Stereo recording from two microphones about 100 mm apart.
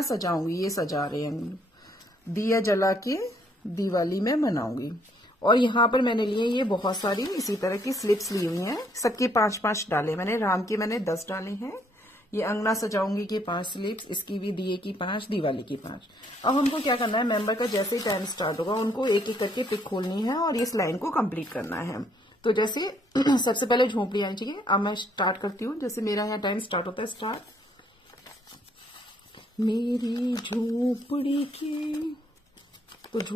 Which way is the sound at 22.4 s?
50° left (ahead or behind).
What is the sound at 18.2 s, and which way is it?
Speech, 50° left (ahead or behind).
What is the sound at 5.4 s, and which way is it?
A woman's voice, 50° left (ahead or behind).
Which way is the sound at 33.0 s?
45° left (ahead or behind).